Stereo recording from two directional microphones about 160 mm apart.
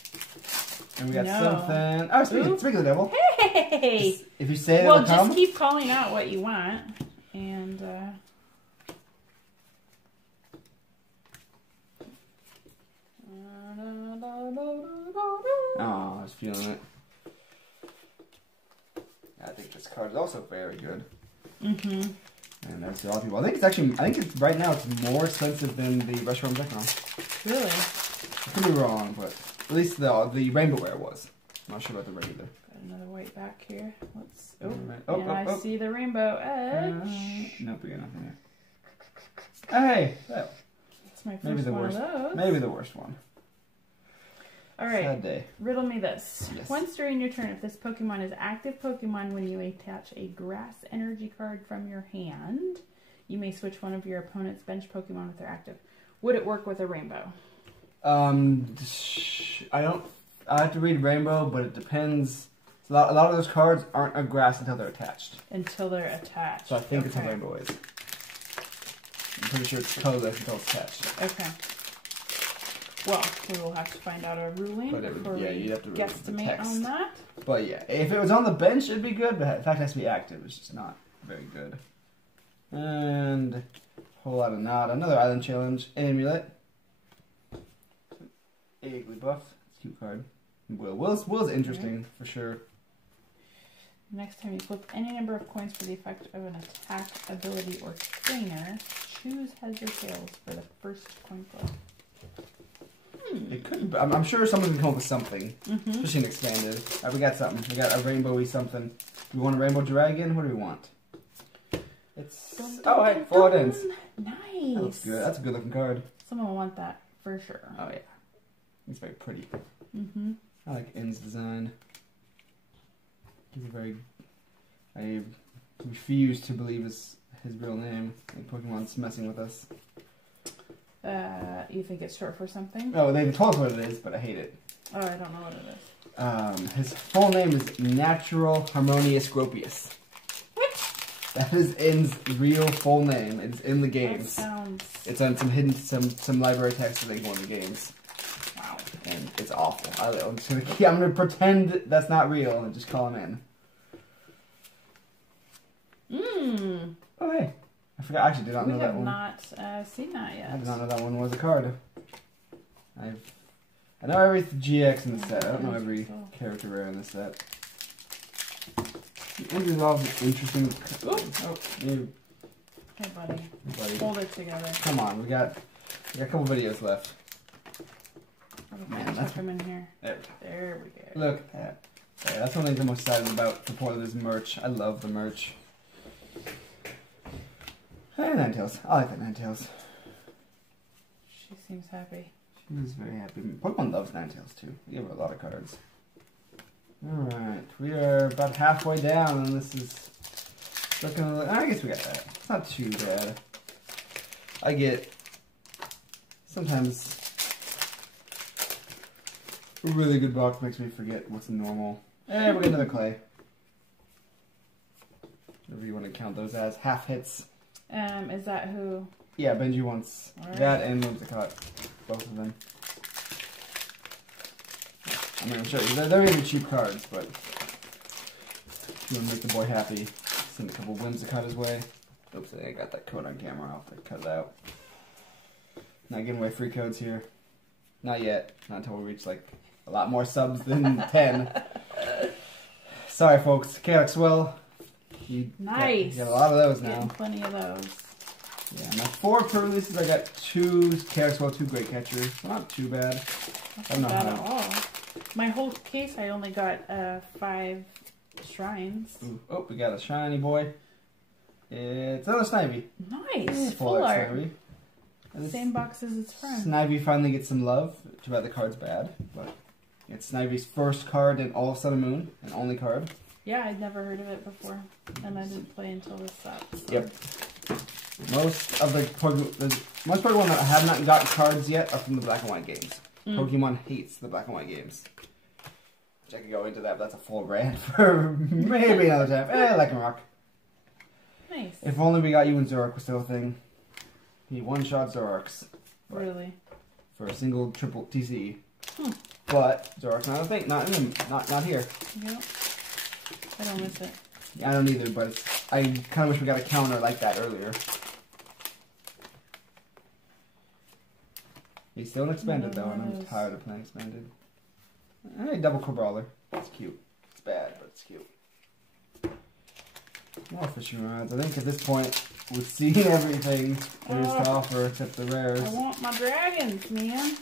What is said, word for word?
And we got no. something. Oh, speaking, speaking of the devil. Hey! Just, if you say it, well, just come. keep calling out what you want. And, uh... oh, I was feeling it. I think this card is also very good. Mm-hmm. And that's a lot of people. I think it's actually, I think it's right now it's more expensive than the Reshiram Zekrom. Really? I could be wrong, but at least the the Rainbowware was. I'm not sure about the regular. Got another white back here. Let's. Oh, oh, and oh, I oh. see the rainbow edge. Uh, nope, we got nothing there. Hey, that. That's my first maybe the one worst. Of those. Maybe the worst one. All right. Sad day. Riddle me this. Yes. Once during your turn, if this Pokemon is active Pokemon, when you attach a grass energy card from your hand, you may switch one of your opponent's bench Pokemon with their active. Would it work with a rainbow? Um, I don't. I have to read rainbow, but it depends. A lot, a lot of those cards aren't a grass until they're attached. Until they're attached. So I think okay. it's a rainbow is. I'm pretty sure it's colorless until it's attached. Okay. Well, we will have to find out a ruling but before yeah, we have to guesstimate on that. But yeah, if it was on the bench, it'd be good. But in fact, it has to be active. It's just not very good. And a whole lot of not. Another Island Challenge. Amulet. Igglybuff. It's a cute card. Will. Will's, Will's interesting, right. for sure. Next time you flip any number of coins for the effect of an attack, ability, or trainer, choose heads or tails for the first coin flip. It could. I'm, I'm sure someone can come up with something, mm-hmm. especially an expanded. All right, we got something. We got a rainbowy something. Do we want a rainbow dragon? What do we want? It's dun, dun, oh hey, four ends. Nice. That looks good. That's a good looking card. Someone will want that for sure. Oh yeah, it's very pretty. Mm-hmm. I like N's design. He's a very. I refuse to believe his his real name. Like Pokemon's messing with us. Uh, you think it's short for something? Oh, they told us what it is, but I hate it. Oh, I don't know what it is. Um, his full name is Natural Harmonious Gropius. What? That is N's real full name. It's in the games. That sounds... It's on some hidden, some some library text that they go in the games. Wow. And it's awful. I, I'm just gonna keep, I'm gonna pretend that's not real and just call him in. Mmm. Oh hey. I forgot. I actually did not we know that one. We have not uh, seen that yet. I did not know that one was a card. I've, I know every G X in the set. I don't know every character rare in the set. The Indevolve is interesting. Oh, oh, you Okay, buddy. buddy. Hold it together. Come on, we got we got a couple videos left. Man, that's them in here. There. there we go. Look, yeah. Yeah, that's one I'm the most excited about for Portland is merch. I love the merch. Hey, Ninetales. I like that Ninetales. She seems happy. She is very happy. Pokemon loves Ninetales too. We give her a lot of cards. Alright, we are about halfway down and this is looking a little... I guess we got that. It's not too bad. I get sometimes a really good box makes me forget what's normal. And we got another clay. Whatever you want to count those as. Half hits. Um, is that who? Yeah, Benji wants right. that and Whimsicott. Both of them. I'm going to show you. They're, they're even cheap cards, but if you want to make the boy happy, send a couple Whimsicott his way. Oops, I got that code on camera. I'll have to cut it out. Not giving away free codes here. Not yet. Not until we reach like a lot more subs than ten. Sorry, folks. Chaotixwell. You nice. Got, you got a lot of those now. Getting plenty of those. Yeah, now four pro releases. I got two Chaotixwell, two Great Catchers. So not too bad. That's I don't know not bad how. At all. My whole case, I only got uh, five shrines. Ooh. Oh, we got a shiny boy. It's another Snivy. Nice. It's full, full art. Snivy. Same box as its friend. Snivy finally gets some love. Too bad the card's bad, but it's Snivy's first card in all of Sun and Moon, and only card. Yeah, I'd never heard of it before, and I didn't play until this set. So. Yep. Most of the, the most Pokemon that have not gotten cards yet are from the black and white games. Mm. Pokemon hates the black and white games. Which I could go into that, but that's a full rant for maybe another time. Eh, Lycanroc. Nice. If only we got you and Zoroark was still a thing. He one-shot Zoroarks. Really? For a single triple T C E. Hmm. But Zoroark's not a thing. Not in not not here. Yep. I don't miss it. Yeah, I don't either, but it's, I kind of wish we got a counter like that earlier. He's still expanded though, and I'm tired of playing expanded. Hey, double Crabrawler. It's cute. It's bad, but it's cute. More fishing rods. I think at this point we've seen everything there is to offer except the rares. I want my dragons, man.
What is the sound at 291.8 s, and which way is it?
Speech, 30° left (ahead or behind).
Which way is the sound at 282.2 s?
40° left (ahead or behind).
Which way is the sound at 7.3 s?
35° right (ahead or behind).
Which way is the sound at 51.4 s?
20° right (ahead or behind).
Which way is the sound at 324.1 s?
30° right (ahead or behind).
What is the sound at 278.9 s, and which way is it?
Speech, 30° left (ahead or behind).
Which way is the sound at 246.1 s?
35° left (ahead or behind).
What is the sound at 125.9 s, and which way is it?
Speech, 30° left (ahead or behind).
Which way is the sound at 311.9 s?
35° left (ahead or behind).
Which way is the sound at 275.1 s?
Centre (ahead or behind).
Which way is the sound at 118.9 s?
30° left (ahead or behind).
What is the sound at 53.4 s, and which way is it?
Speech, 25° right (ahead or behind).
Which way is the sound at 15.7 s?
35° left (ahead or behind).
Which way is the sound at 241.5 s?
35° right (ahead or behind).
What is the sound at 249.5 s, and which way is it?
Speech, 30° left (ahead or behind).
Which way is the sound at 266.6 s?
30° left (ahead or behind).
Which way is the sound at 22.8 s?
20° left (ahead or behind).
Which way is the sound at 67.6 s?
Centre (ahead or behind).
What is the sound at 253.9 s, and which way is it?
Speech, 10° left (ahead or behind).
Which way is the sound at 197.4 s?
35° left (ahead or behind).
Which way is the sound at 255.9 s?
25° right (ahead or behind).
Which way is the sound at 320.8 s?
35° left (ahead or behind).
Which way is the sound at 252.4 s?
20° left (ahead or behind).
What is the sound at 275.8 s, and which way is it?
Speech, 30° right (ahead or behind).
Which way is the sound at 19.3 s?
30° left (ahead or behind).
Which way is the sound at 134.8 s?
25° right (ahead or behind).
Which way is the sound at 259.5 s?
30° left (ahead or behind).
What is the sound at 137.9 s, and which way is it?
Speech, 30° left (ahead or behind).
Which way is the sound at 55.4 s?
20° right (ahead or behind).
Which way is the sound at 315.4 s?
30° left (ahead or behind).